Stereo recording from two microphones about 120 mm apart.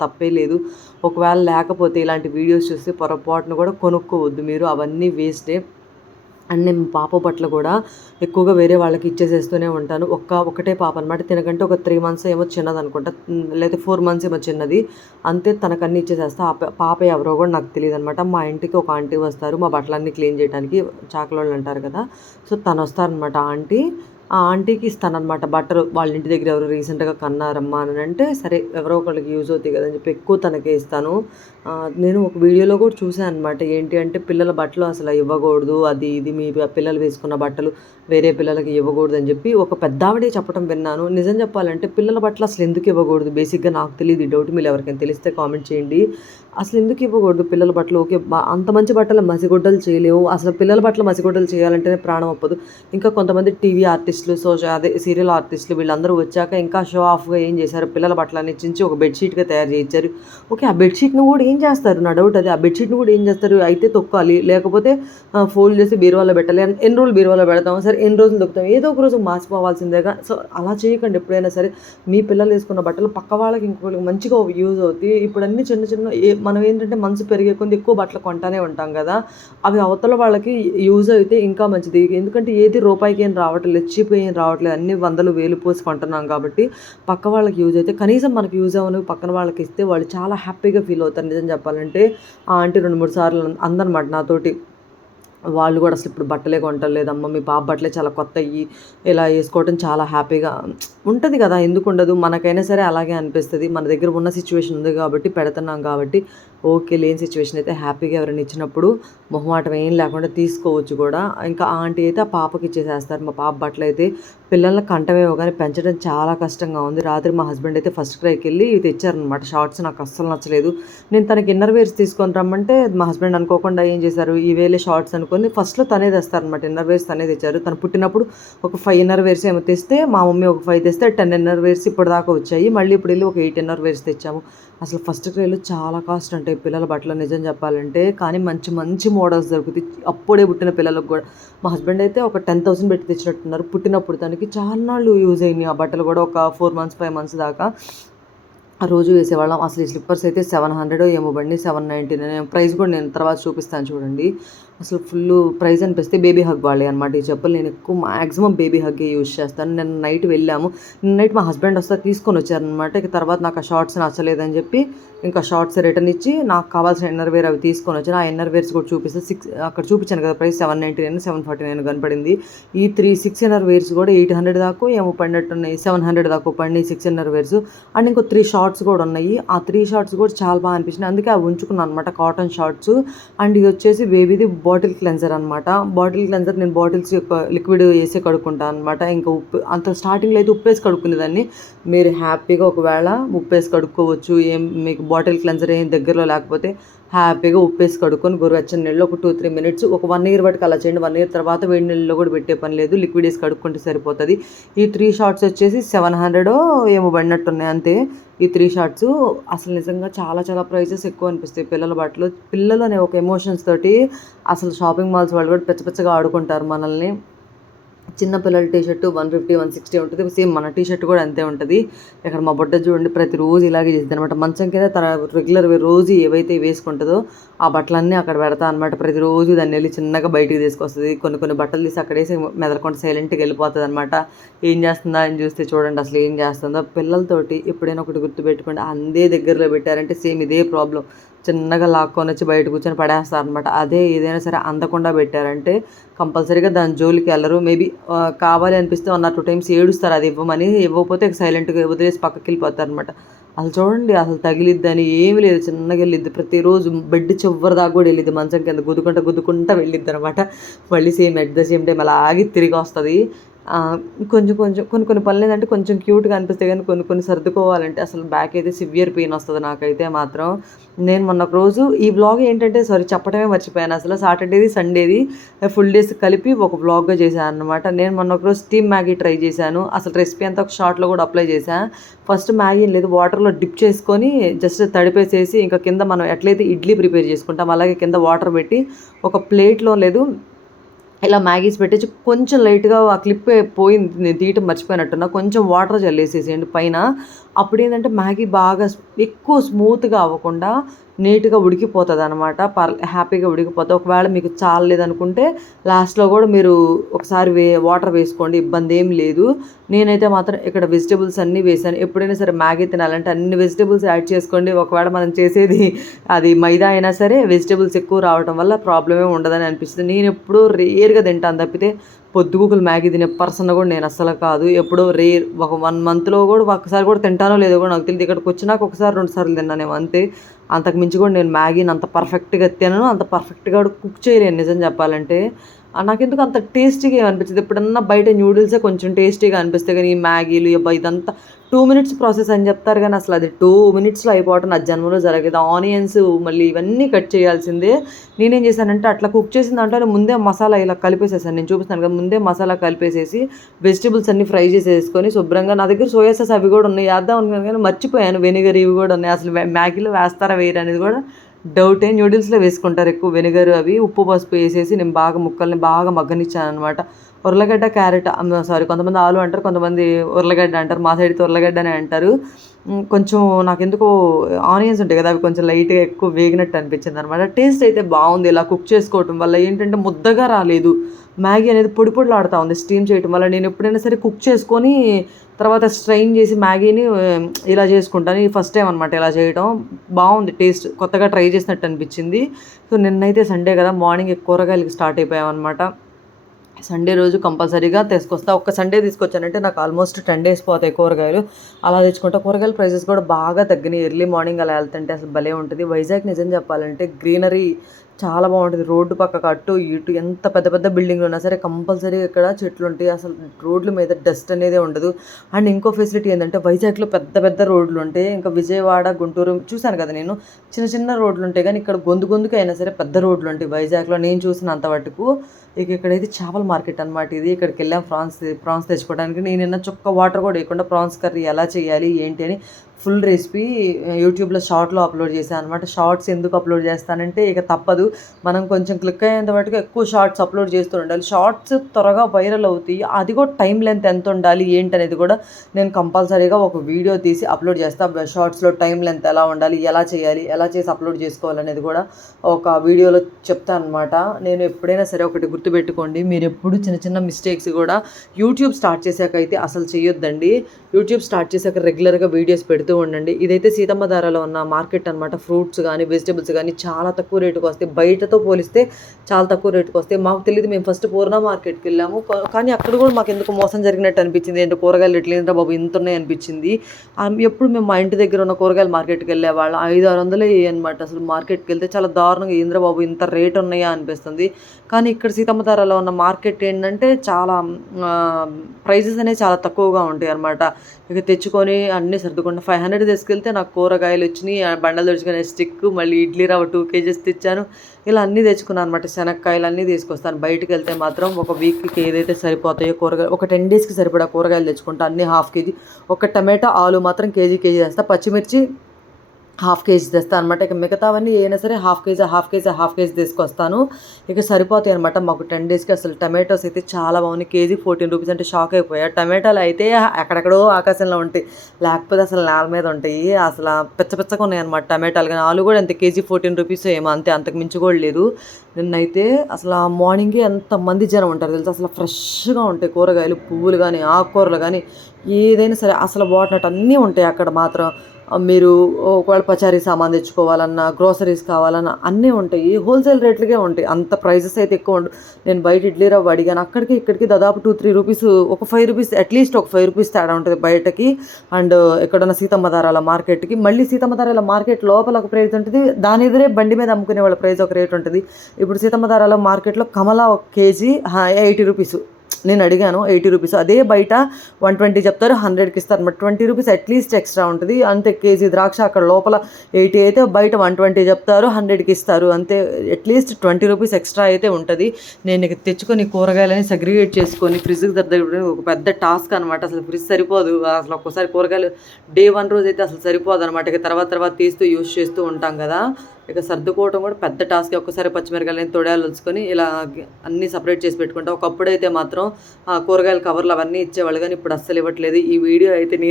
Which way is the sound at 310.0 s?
20° left (ahead or behind).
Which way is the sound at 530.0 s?
30° left (ahead or behind).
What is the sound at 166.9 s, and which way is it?
Speech, 25° left (ahead or behind).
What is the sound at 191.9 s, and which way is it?
Speech, 35° left (ahead or behind).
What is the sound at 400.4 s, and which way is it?
Speech, 55° left (ahead or behind).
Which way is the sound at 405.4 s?
20° left (ahead or behind).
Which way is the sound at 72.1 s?
25° left (ahead or behind).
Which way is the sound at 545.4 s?
35° left (ahead or behind).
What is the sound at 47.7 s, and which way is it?
Speech, 20° left (ahead or behind).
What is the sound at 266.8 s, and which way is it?
A woman's voice, 10° left (ahead or behind).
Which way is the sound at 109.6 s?
25° left (ahead or behind).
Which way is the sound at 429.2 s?
20° left (ahead or behind).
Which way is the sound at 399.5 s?
25° left (ahead or behind).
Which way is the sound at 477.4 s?
15° left (ahead or behind).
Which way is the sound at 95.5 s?
15° left (ahead or behind).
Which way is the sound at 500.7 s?
15° left (ahead or behind).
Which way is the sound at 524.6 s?
10° left (ahead or behind).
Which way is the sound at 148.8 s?
20° left (ahead or behind).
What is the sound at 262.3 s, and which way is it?
A woman's voice, 25° left (ahead or behind).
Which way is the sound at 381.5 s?
15° left (ahead or behind).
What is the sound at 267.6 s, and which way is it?
A woman's voice, 5° left (ahead or behind).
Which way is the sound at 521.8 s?
35° left (ahead or behind).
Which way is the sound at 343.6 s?
35° left (ahead or behind).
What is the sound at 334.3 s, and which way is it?
A woman's voice, 15° left (ahead or behind).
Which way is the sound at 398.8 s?
10° left (ahead or behind).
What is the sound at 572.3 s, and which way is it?
Speech, 20° left (ahead or behind).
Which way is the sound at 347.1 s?
5° left (ahead or behind).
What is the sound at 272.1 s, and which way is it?
A woman's voice, 5° left (ahead or behind).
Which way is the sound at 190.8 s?
25° left (ahead or behind).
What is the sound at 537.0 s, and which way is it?
A woman's voice, 30° left (ahead or behind).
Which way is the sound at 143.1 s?
25° left (ahead or behind).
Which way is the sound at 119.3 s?
20° left (ahead or behind).